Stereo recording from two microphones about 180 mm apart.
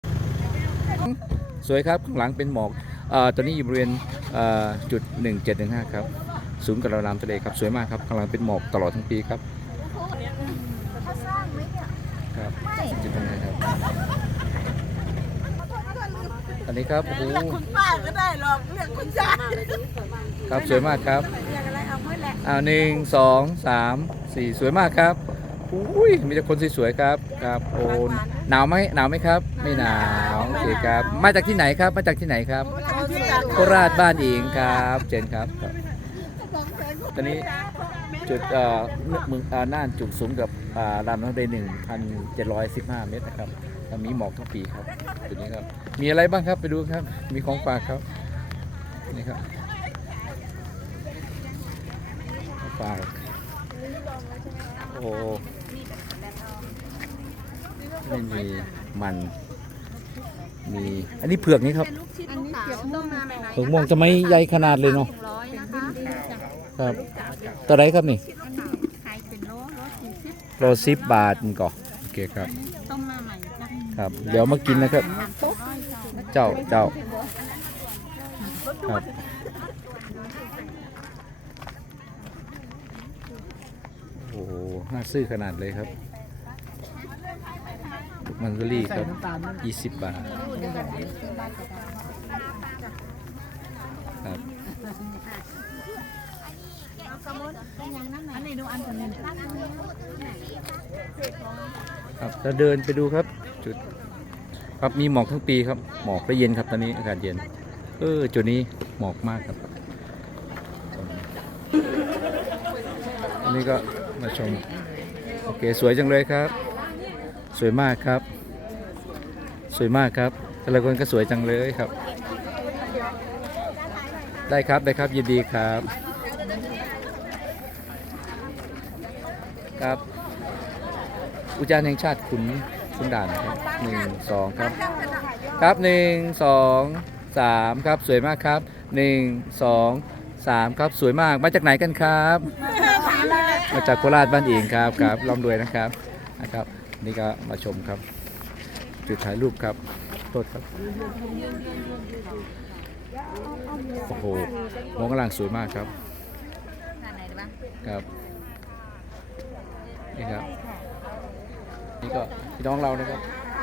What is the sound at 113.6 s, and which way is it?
Speech, 10° right (ahead or behind).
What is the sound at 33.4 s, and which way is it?
Speech, 30° left (ahead or behind).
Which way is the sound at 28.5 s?
5° right (ahead or behind).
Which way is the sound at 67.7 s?
30° right (ahead or behind).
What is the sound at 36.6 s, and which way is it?
Vehicle, 45° left (ahead or behind).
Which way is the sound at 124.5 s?
5° right (ahead or behind).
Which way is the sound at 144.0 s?
5° right (ahead or behind).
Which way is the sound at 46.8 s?
5° right (ahead or behind).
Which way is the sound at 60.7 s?
15° right (ahead or behind).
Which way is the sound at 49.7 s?
35° left (ahead or behind).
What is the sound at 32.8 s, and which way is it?
Speech, 20° left (ahead or behind).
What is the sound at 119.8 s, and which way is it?
Speech, 10° right (ahead or behind).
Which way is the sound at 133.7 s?
Centre (ahead or behind).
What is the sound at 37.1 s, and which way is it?
Speech, 5° right (ahead or behind).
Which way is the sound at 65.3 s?
5° right (ahead or behind).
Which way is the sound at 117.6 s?
10° right (ahead or behind).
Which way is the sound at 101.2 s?
50° left (ahead or behind).